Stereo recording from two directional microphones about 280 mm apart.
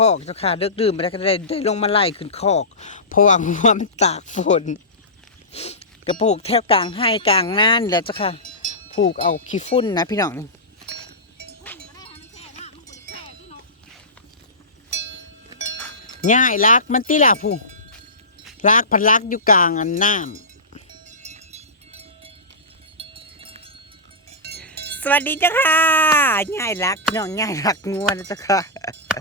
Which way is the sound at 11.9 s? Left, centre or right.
Centre.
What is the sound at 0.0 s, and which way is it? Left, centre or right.
Speech, left.